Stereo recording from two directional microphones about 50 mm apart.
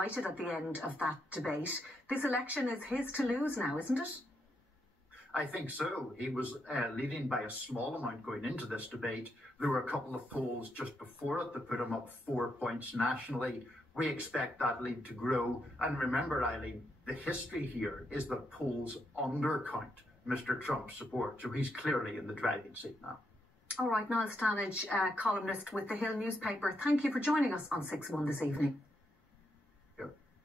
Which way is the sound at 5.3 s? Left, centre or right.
Right.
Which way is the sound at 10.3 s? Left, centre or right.
Right.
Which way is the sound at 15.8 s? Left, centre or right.
Centre.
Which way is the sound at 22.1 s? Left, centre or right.
Right.